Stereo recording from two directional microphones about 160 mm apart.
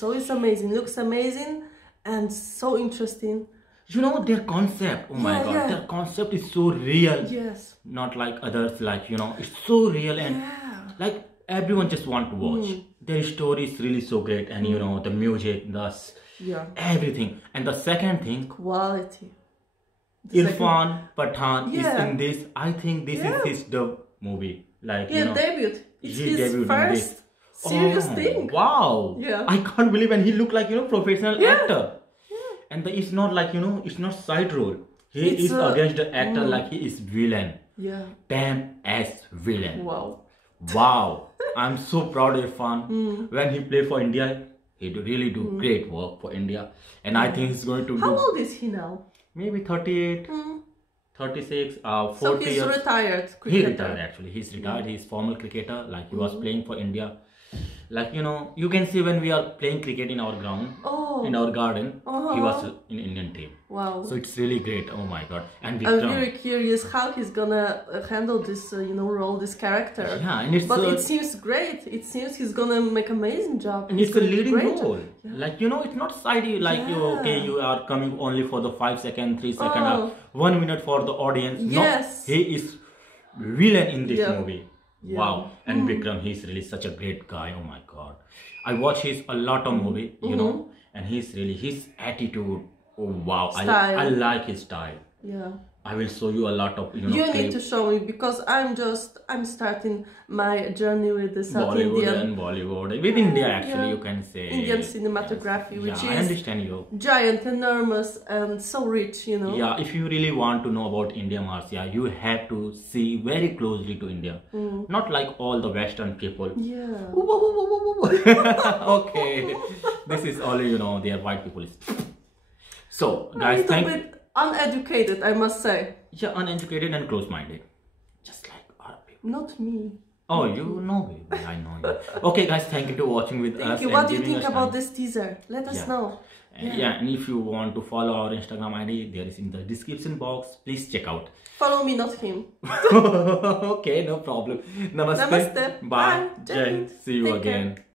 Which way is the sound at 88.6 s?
10° left (ahead or behind).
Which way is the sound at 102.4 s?
5° left (ahead or behind).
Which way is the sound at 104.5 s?
20° right (ahead or behind).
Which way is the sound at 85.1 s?
Centre (ahead or behind).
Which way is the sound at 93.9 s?
5° left (ahead or behind).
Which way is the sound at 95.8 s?
5° left (ahead or behind).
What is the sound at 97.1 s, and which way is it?
A woman's voice, 20° right (ahead or behind).